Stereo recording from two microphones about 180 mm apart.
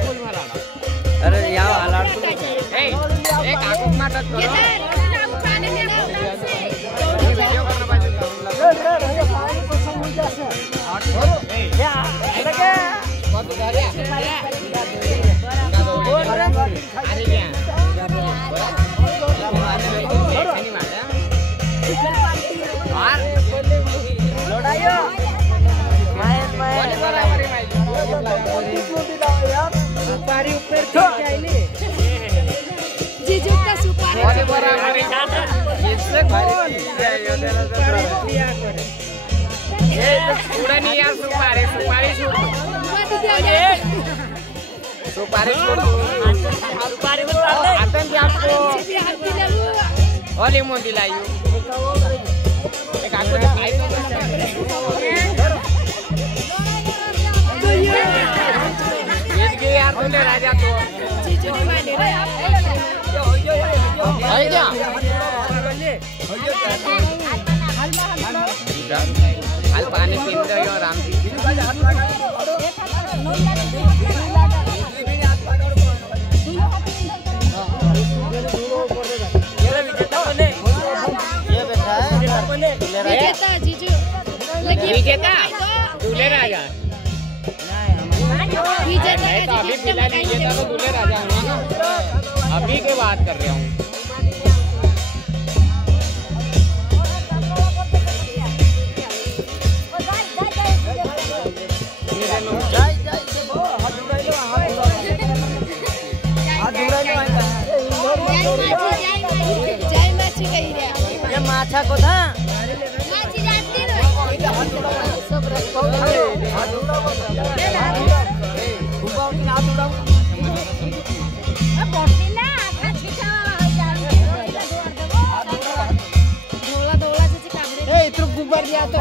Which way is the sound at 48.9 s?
45° left (ahead or behind).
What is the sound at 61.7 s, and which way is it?
Music, 40° left (ahead or behind).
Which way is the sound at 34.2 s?
25° right (ahead or behind).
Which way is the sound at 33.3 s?
45° left (ahead or behind).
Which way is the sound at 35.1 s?
Centre (ahead or behind).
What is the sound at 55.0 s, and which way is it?
Speech, 70° left (ahead or behind).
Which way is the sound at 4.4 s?
45° left (ahead or behind).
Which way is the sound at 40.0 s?
10° right (ahead or behind).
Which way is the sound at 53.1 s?
30° right (ahead or behind).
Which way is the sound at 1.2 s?
Centre (ahead or behind).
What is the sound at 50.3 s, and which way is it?
Speech, 20° right (ahead or behind).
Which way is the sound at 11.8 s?
15° left (ahead or behind).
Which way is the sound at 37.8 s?
10° left (ahead or behind).